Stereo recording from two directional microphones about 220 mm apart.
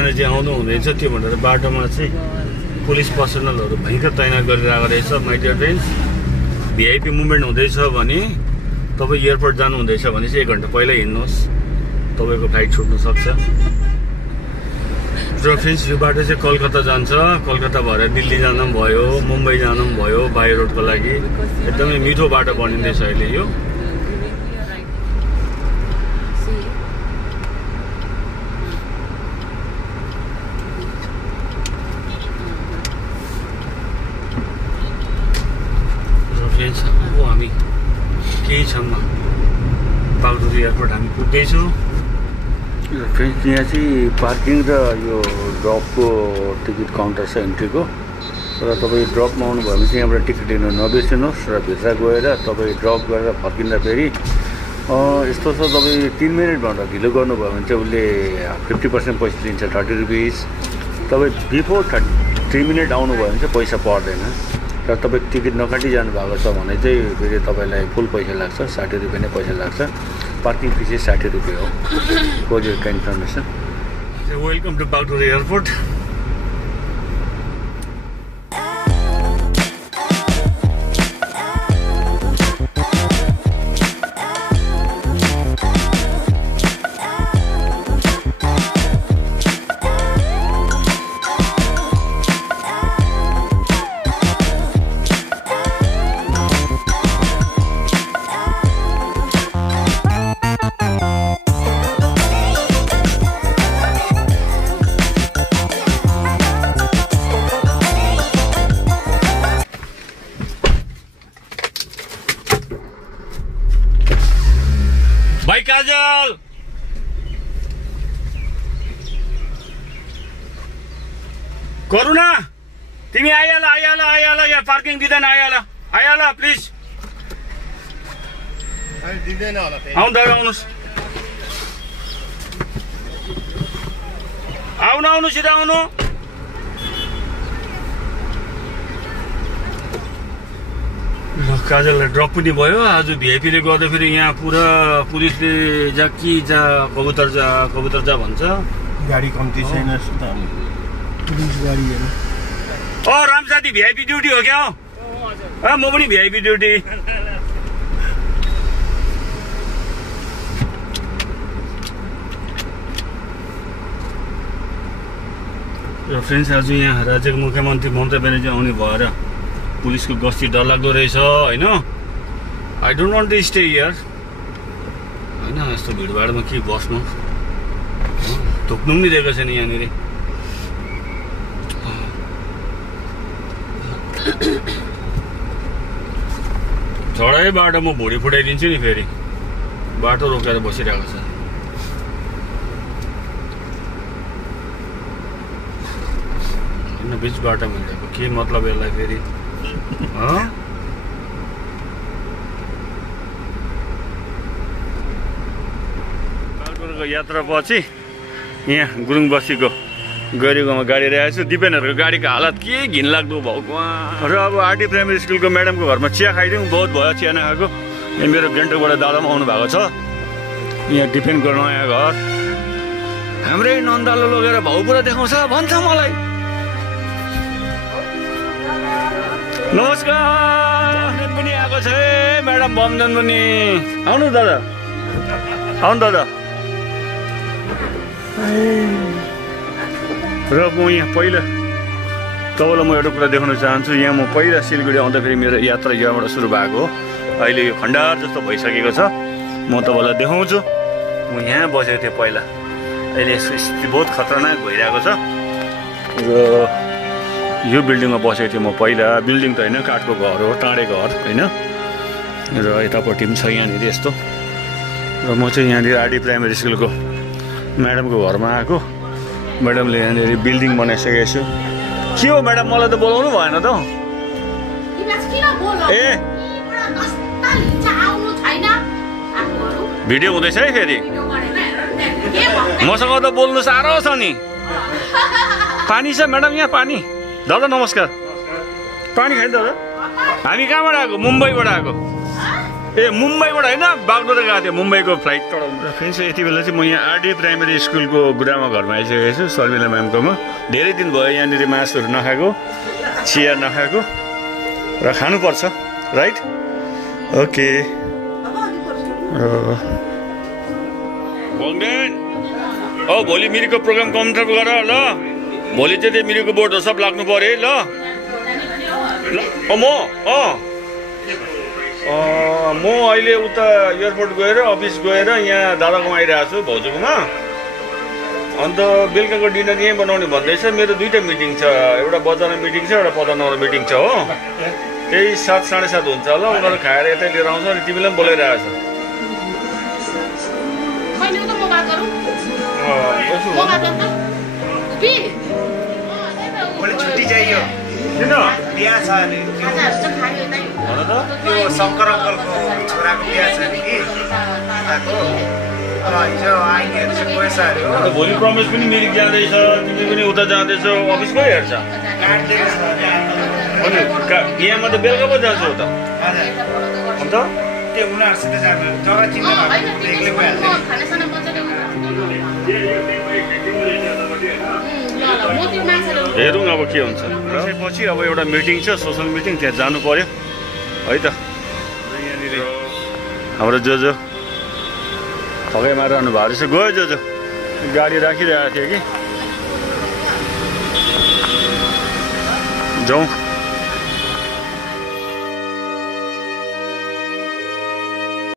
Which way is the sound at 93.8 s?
Centre (ahead or behind).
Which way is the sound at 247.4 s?
Centre (ahead or behind).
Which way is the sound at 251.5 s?
10° left (ahead or behind).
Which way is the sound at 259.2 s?
25° left (ahead or behind).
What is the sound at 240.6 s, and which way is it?
Speech, 40° left (ahead or behind).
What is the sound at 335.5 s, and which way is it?
A man's voice, 5° right (ahead or behind).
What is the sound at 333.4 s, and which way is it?
Speech, 5° right (ahead or behind).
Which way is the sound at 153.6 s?
10° left (ahead or behind).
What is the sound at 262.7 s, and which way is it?
Speech, 40° left (ahead or behind).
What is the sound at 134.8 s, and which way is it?
A man's voice, 10° left (ahead or behind).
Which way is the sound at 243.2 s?
Centre (ahead or behind).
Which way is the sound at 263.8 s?
20° left (ahead or behind).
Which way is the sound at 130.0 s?
10° left (ahead or behind).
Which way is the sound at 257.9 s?
Centre (ahead or behind).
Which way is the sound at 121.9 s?
15° left (ahead or behind).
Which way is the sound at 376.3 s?
Centre (ahead or behind).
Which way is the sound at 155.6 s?
15° left (ahead or behind).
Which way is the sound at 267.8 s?
25° left (ahead or behind).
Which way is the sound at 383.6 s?
Centre (ahead or behind).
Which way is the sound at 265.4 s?
Centre (ahead or behind).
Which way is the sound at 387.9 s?
20° left (ahead or behind).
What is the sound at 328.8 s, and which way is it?
A man's voice, 10° right (ahead or behind).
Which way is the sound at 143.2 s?
20° left (ahead or behind).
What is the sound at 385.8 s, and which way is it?
Speech, 20° left (ahead or behind).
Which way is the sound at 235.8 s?
5° left (ahead or behind).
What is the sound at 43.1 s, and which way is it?
Speech, centre (ahead or behind).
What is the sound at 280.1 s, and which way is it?
Speech, centre (ahead or behind).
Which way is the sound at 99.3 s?
Centre (ahead or behind).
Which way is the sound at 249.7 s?
30° left (ahead or behind).